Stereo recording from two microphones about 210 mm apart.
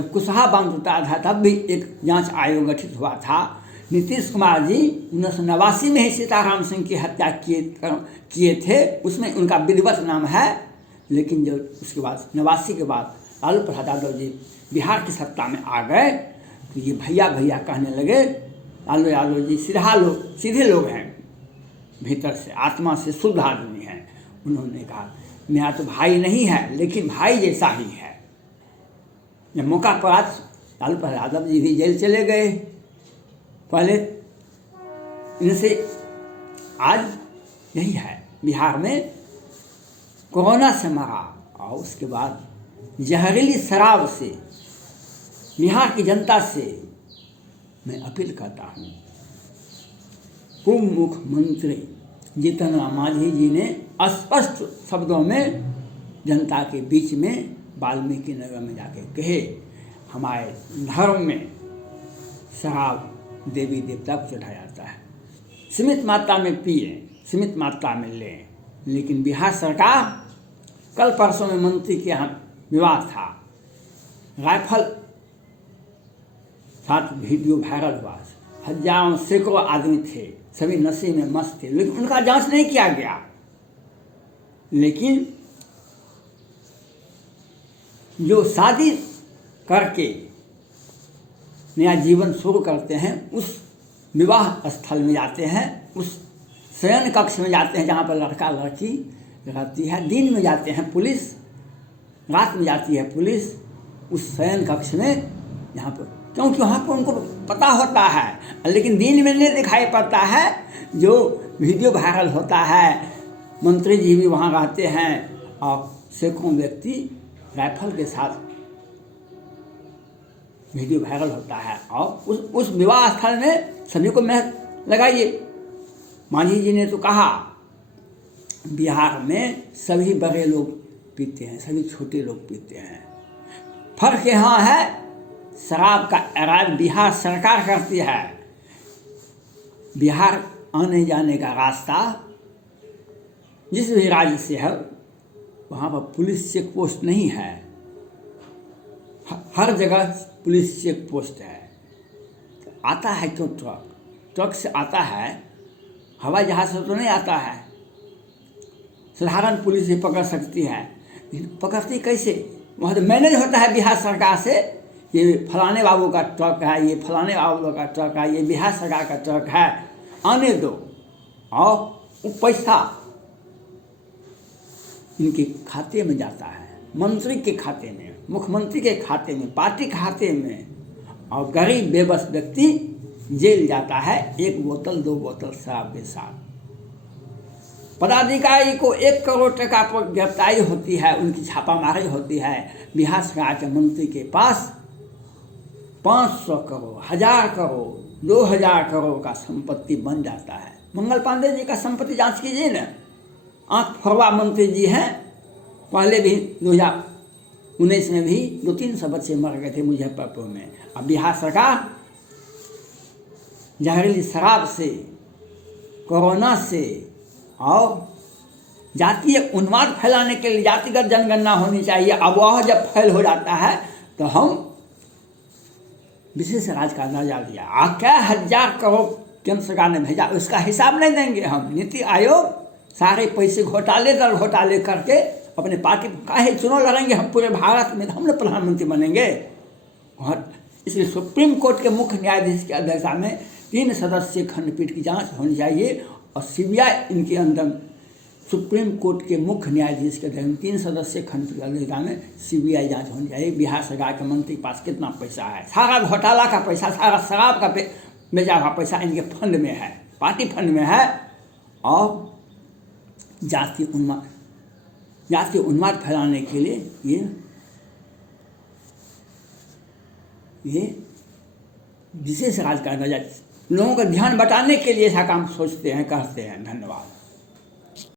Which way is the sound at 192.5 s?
50° right (ahead or behind).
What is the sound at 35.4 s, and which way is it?
Speech, 10° right (ahead or behind).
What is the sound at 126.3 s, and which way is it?
Speech, 10° right (ahead or behind).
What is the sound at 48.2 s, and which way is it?
A man's voice, 50° right (ahead or behind).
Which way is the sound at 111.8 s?
15° right (ahead or behind).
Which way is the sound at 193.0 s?
10° right (ahead or behind).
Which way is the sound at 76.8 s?
10° right (ahead or behind).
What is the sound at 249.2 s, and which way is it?
A man's voice, 10° right (ahead or behind).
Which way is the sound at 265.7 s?
10° right (ahead or behind).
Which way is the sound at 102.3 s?
10° right (ahead or behind).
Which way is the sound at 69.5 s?
10° right (ahead or behind).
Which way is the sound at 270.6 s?
10° right (ahead or behind).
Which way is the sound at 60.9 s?
10° right (ahead or behind).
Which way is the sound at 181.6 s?
10° right (ahead or behind).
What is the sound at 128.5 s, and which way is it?
Speech, 10° right (ahead or behind).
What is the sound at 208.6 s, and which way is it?
Speech, 15° right (ahead or behind).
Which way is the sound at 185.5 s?
10° right (ahead or behind).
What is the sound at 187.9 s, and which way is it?
A man's voice, 10° right (ahead or behind).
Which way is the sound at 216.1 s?
10° right (ahead or behind).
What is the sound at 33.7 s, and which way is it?
Speech, 10° right (ahead or behind).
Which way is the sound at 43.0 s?
10° right (ahead or behind).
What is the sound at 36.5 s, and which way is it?
Music, 10° right (ahead or behind).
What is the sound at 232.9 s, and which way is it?
A man's voice, 10° right (ahead or behind).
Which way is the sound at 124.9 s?
10° right (ahead or behind).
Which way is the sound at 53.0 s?
10° right (ahead or behind).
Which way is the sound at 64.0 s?
10° right (ahead or behind).